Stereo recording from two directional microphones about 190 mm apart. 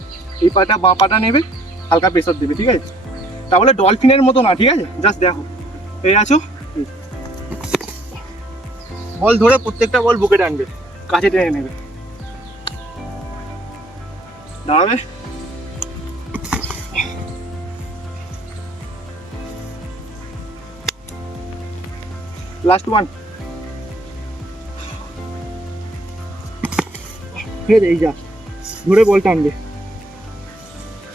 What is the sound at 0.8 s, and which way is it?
Speech, 30° left (ahead or behind).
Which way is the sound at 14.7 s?
35° left (ahead or behind).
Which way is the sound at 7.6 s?
Centre (ahead or behind).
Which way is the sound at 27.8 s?
10° right (ahead or behind).